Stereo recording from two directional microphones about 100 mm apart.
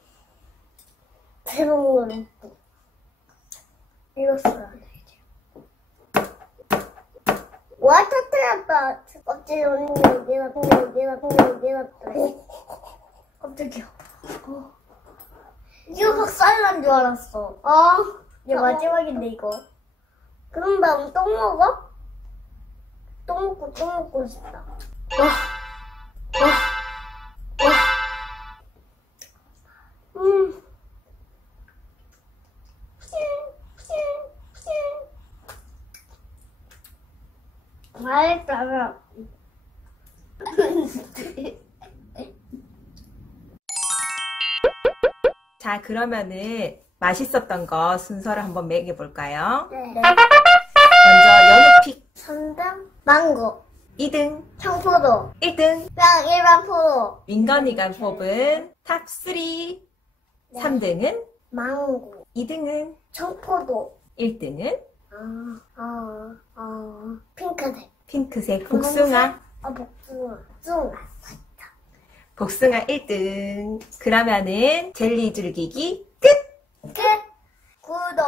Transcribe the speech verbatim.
새로운 걸 먹고 이거 써야 돼 이제. 와 터뜨렸다. 껍질 언니 여기가 여기가 여기가 깜짝이야. 어. 이거 박살난 줄 알았어. 아 이제 마지막인데 이거. 그럼 다음 똥 먹어? 똥 먹고 똥 먹고 싶다. 와. 와. 와. 음. 맛있다. 자, 그러면은 맛있었던 거 순서를 한번 매겨볼까요? 네. 먼저 연우픽 삼 등 망고, 이 등 청포도, 일 등 그냥 일반 포도. 민건이가 뽑은 탑 삼. 네. 삼 등은 망고, 이 등은 청포도, 일 등은 아, 아, 아, 핑크색. 핑크색 복숭아. 아, 복숭아. 복숭아. 복숭아 일 등. 그러면은 젤리 즐기기 끝! 끝! 구독!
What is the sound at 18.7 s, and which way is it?
A child's voice, 20° left (ahead or behind).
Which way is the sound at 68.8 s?
35° left (ahead or behind).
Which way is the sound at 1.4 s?
20° right (ahead or behind).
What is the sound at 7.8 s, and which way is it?
A child's voice, 15° right (ahead or behind).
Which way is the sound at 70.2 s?
15° right (ahead or behind).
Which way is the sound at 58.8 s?
45° left (ahead or behind).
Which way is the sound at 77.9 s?
25° left (ahead or behind).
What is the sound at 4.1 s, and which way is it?
Speech, 35° left (ahead or behind).